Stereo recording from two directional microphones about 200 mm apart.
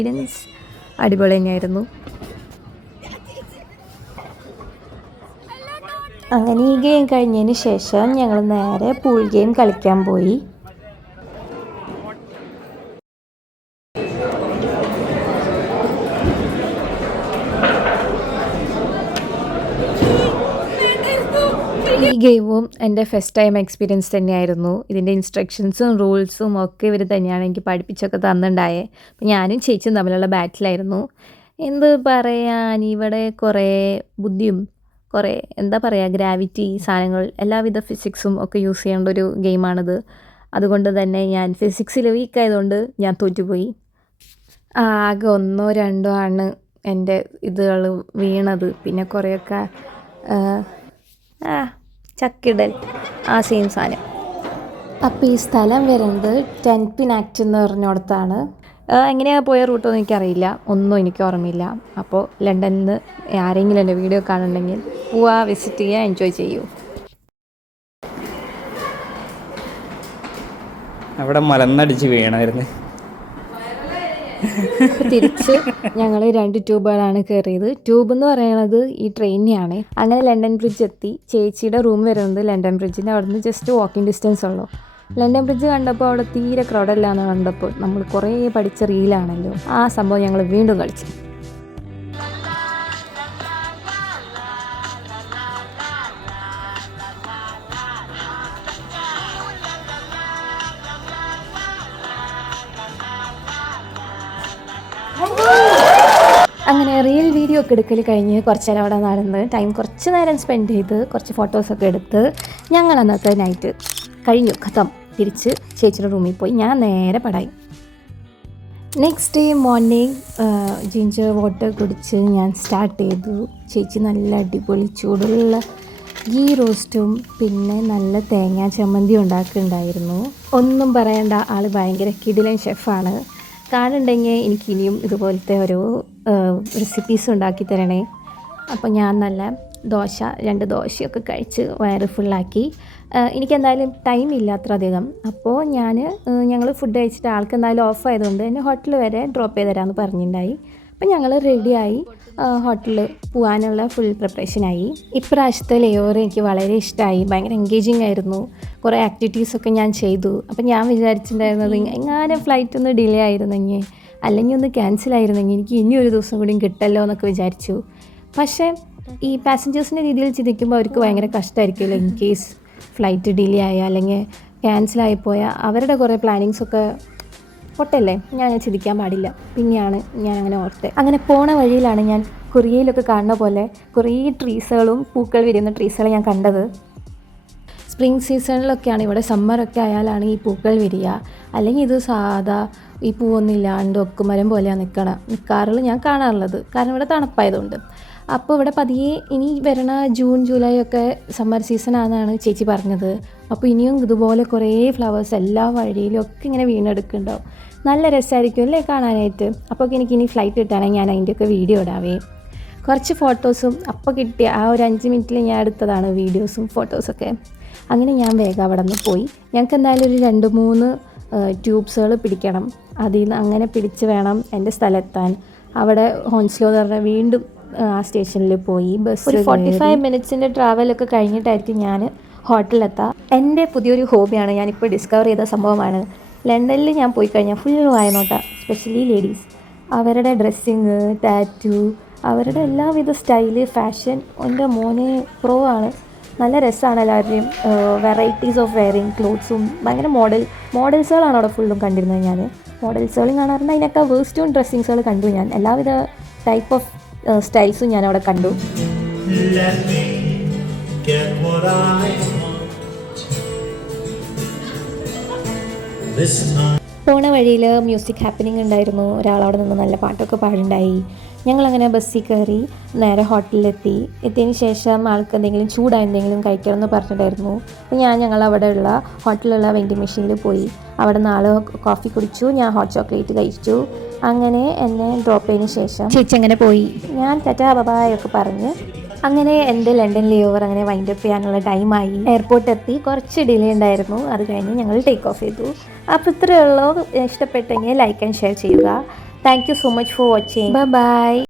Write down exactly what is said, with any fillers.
Experience അടിപൊളി തന്നെയായിരുന്നു. അങ്ങനെ ഈ ഗെയിം കഴിഞ്ഞതിന് ശേഷം ഞങ്ങൾ നേരെ പൂൾ ഗെയിം കളിക്കാൻ പോയി. ഈ ഗെയിമും എൻ്റെ ഫസ്റ്റ് ടൈം എക്സ്പീരിയൻസ് തന്നെയായിരുന്നു. ഇതിൻ്റെ ഇൻസ്ട്രക്ഷൻസും റൂൾസും ഒക്കെ ഇവർ തന്നെയാണ് എനിക്ക് പഠിപ്പിച്ചൊക്കെ തന്നിട്ടുണ്ടായത്. അപ്പം ഞാനും ചേച്ചിയും തമ്മിലുള്ള ബാറ്റിലായിരുന്നു. എന്ത് പറയാൻ, ഇവിടെ കുറേ ബുദ്ധിയും കുറേ എന്താ പറയുക ഗ്രാവിറ്റി സാധനങ്ങൾ എല്ലാവിധ ഫിസിക്സും ഒക്കെ യൂസ് ചെയ്യേണ്ട ഒരു ഗെയിമാണിത്. അതുകൊണ്ട് തന്നെ ഞാൻ ഫിസിക്സിൽ വീക്ക് ആയതുകൊണ്ട് ഞാൻ തോറ്റുപോയി. ആകെ ഒന്നോ രണ്ടോ ആണ് എൻ്റെ ഇതുകൾ വീണത്. പിന്നെ കുറേയൊക്കെ ആ ചക്കിടൽ ആ സെയിം സാധനം. അപ്പോൾ ഈ സ്ഥലം വരുന്നത് ടെൻത്ത് പിൻ ആക്ട് എന്ന് പറഞ്ഞിടത്താണ്. എങ്ങനെയാണ് പോയ റൂട്ടൊന്നും എനിക്കറിയില്ല, ഒന്നും എനിക്ക് ഓർമ്മയില്ല. അപ്പോൾ ലണ്ടനിൽ നിന്ന് ആരെങ്കിലും എൻ്റെ വീഡിയോ കാണുന്നുണ്ടെങ്കിൽ പോവാ, വിസിറ്റ് ചെയ്യുക, എൻജോയ് ചെയ്യൂ. അവിടെ മലന്നടിച്ച് വീണായിരുന്നു. തിരിച്ച് ഞങ്ങൾ രണ്ട് ട്യൂബുകളാണ് കയറിയത്. ട്യൂബ് എന്ന് പറയുന്നത് ഈ ട്രെയിനിനെയാണ്. അങ്ങനെ ലണ്ടൻ ബ്രിഡ്ജ് എത്തി. ചേച്ചിയുടെ റൂം വരുന്നത് ലണ്ടൻ ബ്രിഡ്ജിൻ്റെ അവിടെ നിന്ന് ജസ്റ്റ് വാക്കിംഗ് ഡിസ്റ്റൻസ് ഉള്ളൂ. ലണ്ടൻ ബ്രിഡ്ജ് കണ്ടപ്പോൾ അവിടെ തീരെ ക്രൗഡല്ലാന്ന് കണ്ടപ്പോൾ നമ്മൾ കുറേ പഠിച്ച റീലാണല്ലോ, ആ സംഭവം ഞങ്ങൾ വീണ്ടും കളിച്ചു. അങ്ങനെ റിയൽ വീഡിയോ ഒക്കെ എടുക്കൽ കഴിഞ്ഞ് കുറച്ച് നേരം അവിടെ നടന്ന് ടൈം കുറച്ച് നേരം സ്പെൻഡ് ചെയ്ത് കുറച്ച് ഫോട്ടോസൊക്കെ എടുത്ത് ഞങ്ങൾ അന്നത്തെ നൈറ്റ് കഴിഞ്ഞു. ഖത്തം. തിരിച്ച് ചേച്ചിയുടെ റൂമിൽ പോയി ഞാൻ നേരെ പടായി. Next day morning ginger water കുടിച്ച് ഞാൻ സ്റ്റാർട്ട് ചെയ്തു. ചേച്ചി നല്ല അടിപൊളി ചൂടുള്ള ഗീ റോസ്റ്റും പിന്നെ നല്ല തേങ്ങാ ചമ്മന്തി ഉണ്ടാക്കുന്നുണ്ടായിരുന്നു. ഒന്നും പറയണ്ട, ആൾ ഭയങ്കര കിടിലൻ ഷെഫാണ്. കാണുന്നുണ്ടെങ്കിൽ എനിക്ക് ഇനിയും ഇതുപോലത്തെ ഓരോ റെസിപ്പീസ് ഉണ്ടാക്കി തരണേ. അപ്പോൾ ഞാൻ നല്ല ദോശ രണ്ട് ദോശയൊക്കെ കഴിച്ച് വയറ് ഫുള്ളാക്കി. എനിക്കെന്തായാലും ടൈം ഇല്ല അത്ര അധികം. അപ്പോൾ ഞാൻ ഞങ്ങൾ ഫുഡ് കഴിച്ചിട്ട് ആൾക്ക് എന്തായാലും ഓഫ് ആയതുകൊണ്ട് എന്നെ ഹോട്ടൽ വരെ ഡ്രോപ്പ് ചെയ്ത് തരാമെന്ന് പറഞ്ഞിട്ടുണ്ടായി. അപ്പോൾ ഞങ്ങൾ റെഡിയായി ഹോട്ടലിൽ പോകാനുള്ള ഫുൾ പ്രിപ്പറേഷനായി. ഇപ്രാവശ്യത്തെ ലേയോർ എനിക്ക് വളരെ ഇഷ്ടമായി. ഭയങ്കര എൻഗേജിങ് ആയിരുന്നു. കുറേ ആക്ടിവിറ്റീസൊക്കെ ഞാൻ ചെയ്തു. അപ്പോൾ ഞാൻ വിചാരിച്ചിട്ടുണ്ടായിരുന്നത് എങ്ങാനും ഫ്ലൈറ്റ് ഒന്ന് ഡിലേ ആയിരുന്നെങ്കിൽ അല്ലെങ്കിൽ ഒന്ന് ക്യാൻസൽ ആയിരുന്നെങ്കിൽ എനിക്ക് ഇനി ഒരു ദിവസം കൂടിയും കിട്ടല്ലോ എന്നൊക്കെ വിചാരിച്ചു. പക്ഷേ ഈ പാസഞ്ചേഴ്സിൻ്റെ രീതിയിൽ ചിന്തിക്കുമ്പോൾ അവർക്ക് ഭയങ്കര കഷ്ടമായിരിക്കുമല്ലോ. ഇൻ കേസ് ഫ്ലൈറ്റ് ഡിലേ ആയ അല്ലെങ്കിൽ ക്യാൻസലായിപ്പോയാൽ അവരുടെ കുറേ പ്ലാനിങ്സൊക്കെ പൊട്ടല്ലേ, ഞാൻ ചിന്തിക്കാൻ പാടില്ല. പിന്നെയാണ് ഞാൻ അങ്ങനെ ഓർത്തത്. അങ്ങനെ പോണ വഴിയിലാണ് ഞാൻ കൊറിയയിലൊക്കെ കാണുന്ന പോലെ കുറേ ട്രീസുകളും പൂക്കൾ വിരിയുന്ന ട്രീസുകൾ ഞാൻ കണ്ടത്. സ്പ്രിംഗ് സീസണിലൊക്കെയാണ് ഇവിടെ, സമ്മറൊക്കെ ആയാലാണ് ഈ പൂക്കൾ വിരിയുക. അല്ലെങ്കിൽ ഇത് സാധാ ഈ പൂവൊന്നും ഇല്ലാണ്ട് ഒക്കുമരം പോലെയാണ് നിൽക്കണം നിൽക്കാറുള്ളത് ഞാൻ കാണാറുള്ളത്, കാരണം ഇവിടെ തണുപ്പായതുകൊണ്ട്. അപ്പോൾ ഇവിടെ പതിയെ ഇനി വരണ ജൂൺ ജൂലൈ ഒക്കെ സമ്മർ സീസണാണെന്നാണ് ചേച്ചി പറഞ്ഞത്. അപ്പോൾ ഇനിയും ഇതുപോലെ കുറേ ഫ്ലവേഴ്സ് എല്ലാ വഴിയിലും ഒക്കെ ഇങ്ങനെ വീണെടുക്കുന്നുണ്ടാവും. നല്ല രസമായിരിക്കും അല്ലേ കാണാനായിട്ട്. അപ്പോൾ എനിക്ക് ഇനി ഫ്ലൈറ്റ് കിട്ടുകയാണെങ്കിൽ ഞാൻ അതിൻ്റെയൊക്കെ വീഡിയോ ഇടാവേ. കുറച്ച് ഫോട്ടോസും അപ്പോൾ കിട്ടിയ ആ ഒരു അഞ്ച് മിനിറ്റിൽ ഞാൻ എടുത്തതാണ് വീഡിയോസും ഫോട്ടോസൊക്കെ. അങ്ങനെ ഞാൻ വേഗം അവിടെ നിന്ന് പോയി. ഞങ്ങൾക്ക് എന്തായാലും ഒരു രണ്ട് മൂന്ന് ട്യൂബ്സുകൾ പിടിക്കണം. അതിൽ നിന്ന് അങ്ങനെ പിടിച്ച് വേണം എൻ്റെ സ്ഥലത്തെത്താൻ. അവിടെ ഹോൺസ്ലോ എന്ന് പറഞ്ഞാൽ വീണ്ടും ആ സ്റ്റേഷനിൽ പോയി ബസ് ഒരു ഫോർട്ടി ഫൈവ് മിനിറ്റ്സിൻ്റെ ട്രാവലൊക്കെ കഴിഞ്ഞിട്ടായിരിക്കും ഞാൻ ഹോട്ടലിലെത്താം. എൻ്റെ പുതിയൊരു ഹോബിയാണ്, ഞാനിപ്പോൾ ഡിസ്കവർ ചെയ്ത സംഭവമാണ്. ലണ്ടനിൽ ഞാൻ പോയി കഴിഞ്ഞാൽ ഫുൾ വായനോട്ട, സ്പെഷ്യലി ലേഡീസ്. അവരുടെ ഡ്രസ്സിങ്, ടാറ്റു, അവരുടെ എല്ലാവിധ സ്റ്റൈല്, ഫാഷൻ. എൻ്റെ മോനെ പ്രോ ആണ്. നല്ല രസമാണ് എല്ലാവരുടെയും വെറൈറ്റീസ് ഓഫ് വെയറിങ് ക്ലോത്ത്സും. ഭയങ്കര മോഡൽ മോഡൽസുകളാണ് അവിടെ ഫുള്ളും കണ്ടിരുന്നത്. ഞാൻ മോഡൽസുകളും കാണാറുണ്ട്, അതിനൊക്കെ വേസ്റ്റേൺ ഡ്രസ്സിങ്സുകൾ കണ്ടു. ഞാൻ എല്ലാവിധ ടൈപ്പ് ഓഫ് സ്റ്റൈൽസും ഞാൻ അവിടെ കണ്ടു. പോണ വഴിയിൽ മ്യൂസിക് ഹാപ്പനിങ് ഉണ്ടായിരുന്നു. ഒരാളവിടെ നിന്ന് നല്ല പാട്ടൊക്കെ പാടുണ്ടായി. ഞങ്ങളങ്ങനെ ബസ്സിൽ കയറി നേരെ ഹോട്ടലിലെത്തി. എത്തിയതിന് ശേഷം ആൾക്ക് എന്തെങ്കിലും ചൂടായി എന്തെങ്കിലും കഴിക്കണം എന്ന് പറഞ്ഞിട്ടുണ്ടായിരുന്നു. അപ്പോൾ ഞാൻ ഞങ്ങളവിടെയുള്ള ഹോട്ടലിലുള്ള വെൻഡിങ് മെഷീനിൽ പോയി. അവിടെ നിന്ന് ആൾ കോഫി കുടിച്ചു, ഞാൻ ഹോട്ട് ചോക്ലേറ്റ് കഴിച്ചു. അങ്ങനെ എന്നെ ഡ്രോപ്പ് ചെയ്തതിന് ശേഷം ചേച്ചി അങ്ങനെ പോയി. ഞാൻ ടാറ്റാ ബൈ ഒക്കെ പറഞ്ഞ് അങ്ങനെ എൻ്റെ ലണ്ടൻ ലേ ഓവർ അങ്ങനെ വൈൻഡപ്പ് ചെയ്യാനുള്ള ടൈമായി. എയർപോർട്ട് എത്തി, കുറച്ച് ഡിലേ ഉണ്ടായിരുന്നു. അത് കഴിഞ്ഞ് ഞങ്ങൾ ടേക്ക് ഓഫ് ചെയ്തു. അപ്പോൾ ഇത്രയേ ഉള്ളൂ. ഇഷ്ടപ്പെട്ടെങ്കിൽ ലൈക്ക് ആൻഡ് ഷെയർ ചെയ്യുക. Thank you so much for watching. Bye bye.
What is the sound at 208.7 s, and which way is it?
A woman's voice, 10° left (ahead or behind).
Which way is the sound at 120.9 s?
10° right (ahead or behind).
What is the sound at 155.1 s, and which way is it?
A woman's voice, 5° right (ahead or behind).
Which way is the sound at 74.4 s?
10° left (ahead or behind).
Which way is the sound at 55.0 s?
20° right (ahead or behind).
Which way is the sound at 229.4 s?
Centre (ahead or behind).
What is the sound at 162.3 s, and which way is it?
A woman's voice, 10° left (ahead or behind).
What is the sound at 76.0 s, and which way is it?
A woman's voice, 5° right (ahead or behind).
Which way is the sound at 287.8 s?
Centre (ahead or behind).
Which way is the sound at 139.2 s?
Centre (ahead or behind).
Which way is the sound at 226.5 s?
15° left (ahead or behind).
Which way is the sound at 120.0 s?
Centre (ahead or behind).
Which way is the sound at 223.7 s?
5° left (ahead or behind).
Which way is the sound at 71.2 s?
15° left (ahead or behind).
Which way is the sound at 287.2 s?
15° right (ahead or behind).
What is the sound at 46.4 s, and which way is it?
A woman's voice, 5° right (ahead or behind).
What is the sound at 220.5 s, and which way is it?
Speech, 35° left (ahead or behind).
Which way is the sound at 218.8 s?
Centre (ahead or behind).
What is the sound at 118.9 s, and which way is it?
Speech, 15° right (ahead or behind).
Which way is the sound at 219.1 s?
15° left (ahead or behind).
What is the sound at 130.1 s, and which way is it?
Stir, 5° right (ahead or behind).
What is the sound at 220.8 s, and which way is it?
A woman's voice, 15° left (ahead or behind).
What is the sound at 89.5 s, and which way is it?
A woman's voice, centre (ahead or behind).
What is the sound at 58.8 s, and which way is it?
A woman's voice, 5° right (ahead or behind).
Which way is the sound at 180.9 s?
5° right (ahead or behind).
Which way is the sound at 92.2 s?
20° right (ahead or behind).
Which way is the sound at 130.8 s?
5° left (ahead or behind).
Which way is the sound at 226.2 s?
40° left (ahead or behind).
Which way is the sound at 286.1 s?
45° right (ahead or behind).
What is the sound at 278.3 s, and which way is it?
A woman's voice, 20° right (ahead or behind).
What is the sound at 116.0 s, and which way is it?
Speech, 15° left (ahead or behind).